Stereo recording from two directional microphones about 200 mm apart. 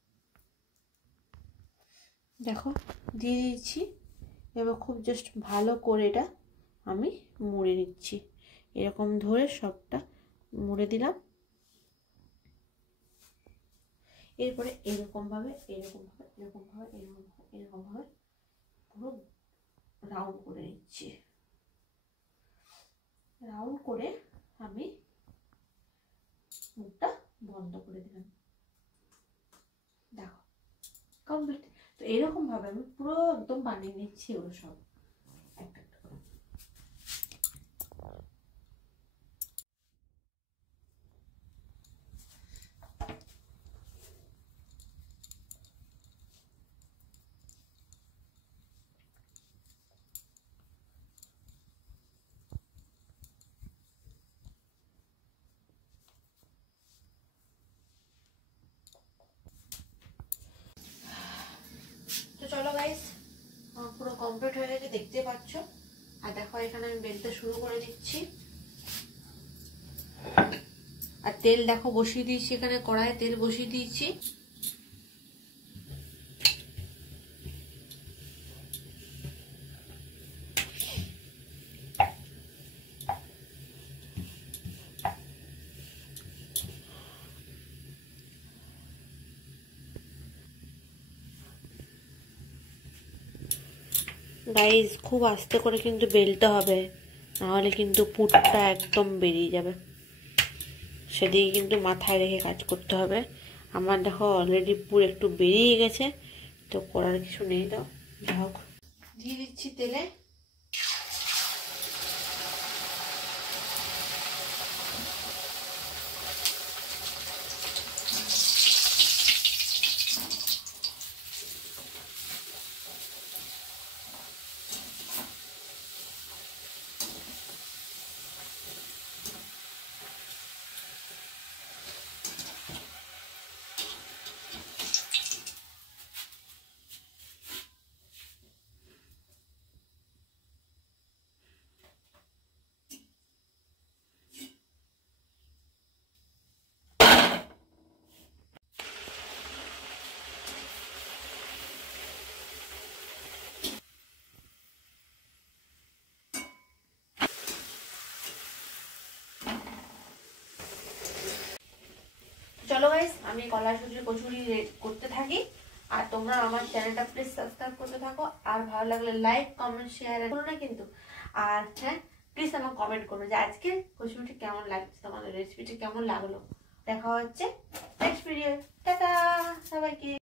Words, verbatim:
দেখো দিয়ে দিয়েছি। এবার খুব জাস্ট ভালো করে এটা আমি মুড়ে নিচ্ছি, এরকম ধরে সবটা মুড়ে দিলাম। এরপরে এরকম ভাবে এরকম ভাবে এরকম ভাবে এরকম ভাবে এরকম ভাবে পুরো রাউন্ড করে নিচ্ছি। রাউন্ড করে আমি মুখটা বন্ধ করে দিলাম। দেখো কমপ্লিট। তো এরকম ভাবে আমি পুরো একদম বানিয়ে নিচ্ছি ওগুলো সব একটা একটা করে। চলো গাইস, পুরো কমপ্লিট হয়ে গেছে দেখতে পাচ্ছ। আর দেখো এখানে আমি বেলতে শুরু করে দিচ্ছি। আর তেল দেখো বসিয়ে দিয়েছি, এখানে কড়াইয়ে তেল বসিয়ে দিয়েছি। গাইস খুব আস্তে করে কিন্তু বেলতে হবে, নাহলে কিন্তু পুরটা একদম বেরিয়ে যাবে। সেদিকে কিন্তু মাথায় রেখে কাজ করতে হবে। আমার দেখো অলরেডি পুর একটু বেরিয়ে গেছে, তো করার কিছু নেই। তো হোক দিয়ে দিচ্ছি তেলে। চলো গাইস, আমি কলা সুজির কচুরি করতে থাকি। আর তোমরা আমার চ্যানেলটা প্লিজ সাবস্ক্রাইব করতে থাকো। আর ভালো লাগলে লাইক কমেন্ট শেয়ার করো না কিন্তু। আর হ্যাঁ প্লিজ আমাকে কমেন্ট করো যে আজকে কচুরিটি কেমন লাগছে, তোমাদের রেসিপিটি কেমন লাগলো। দেখা হচ্ছে নেক্সট ভিডিও। টাটা সবাইকে।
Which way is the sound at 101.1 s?
30° left (ahead or behind).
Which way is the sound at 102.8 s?
25° left (ahead or behind).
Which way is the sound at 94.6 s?
35° left (ahead or behind).